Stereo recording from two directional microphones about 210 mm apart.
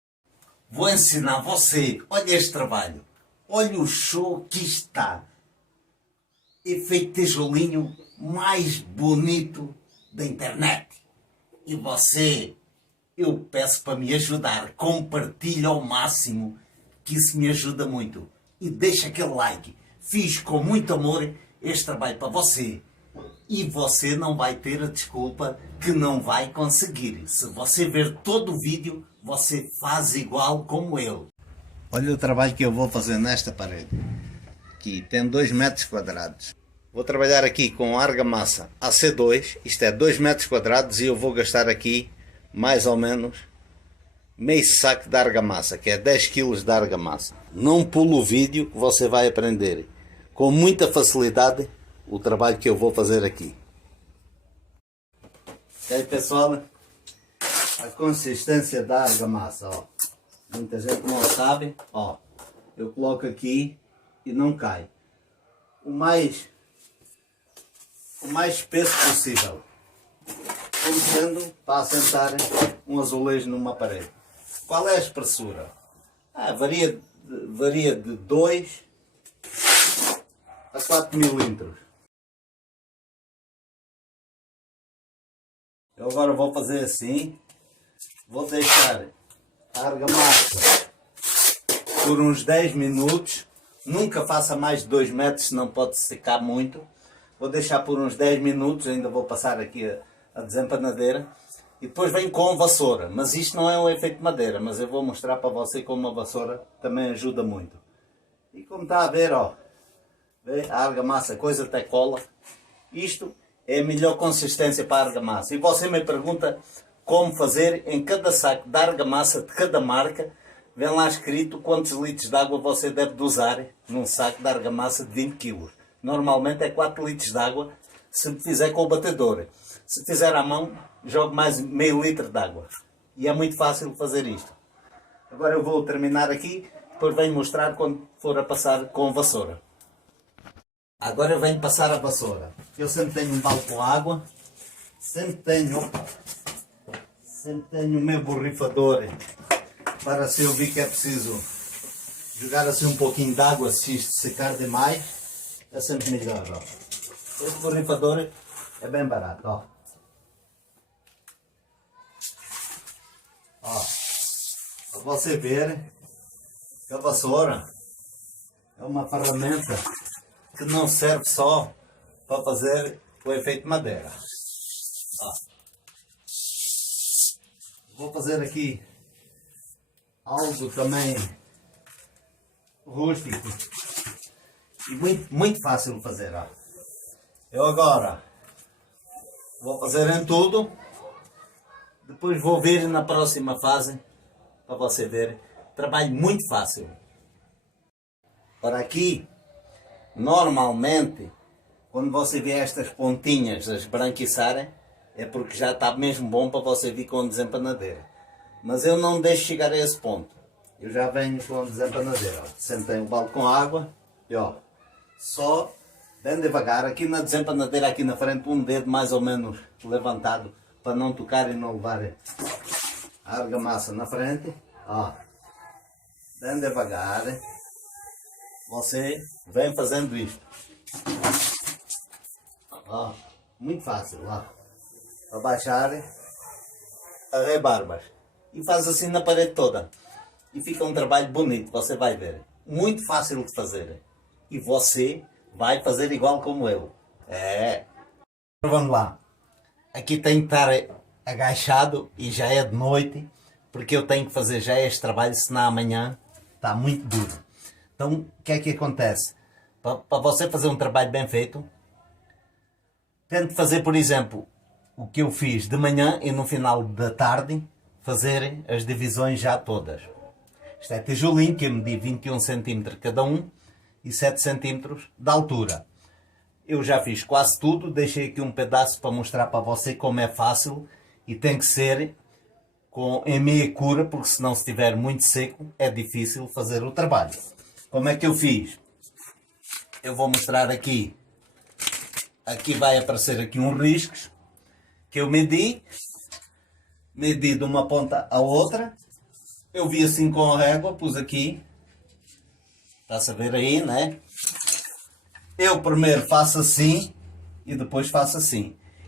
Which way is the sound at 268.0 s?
5° left (ahead or behind).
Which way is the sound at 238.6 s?
15° left (ahead or behind).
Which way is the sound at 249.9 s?
5° left (ahead or behind).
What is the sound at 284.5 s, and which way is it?
Speech, 10° left (ahead or behind).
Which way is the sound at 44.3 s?
20° right (ahead or behind).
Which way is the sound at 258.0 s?
Centre (ahead or behind).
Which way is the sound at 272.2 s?
5° left (ahead or behind).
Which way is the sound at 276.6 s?
5° left (ahead or behind).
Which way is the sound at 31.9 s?
15° right (ahead or behind).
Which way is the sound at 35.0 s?
20° right (ahead or behind).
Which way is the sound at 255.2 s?
5° left (ahead or behind).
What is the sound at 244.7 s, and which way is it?
Speech, 15° left (ahead or behind).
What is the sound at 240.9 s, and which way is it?
Speech, 15° left (ahead or behind).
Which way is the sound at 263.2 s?
Centre (ahead or behind).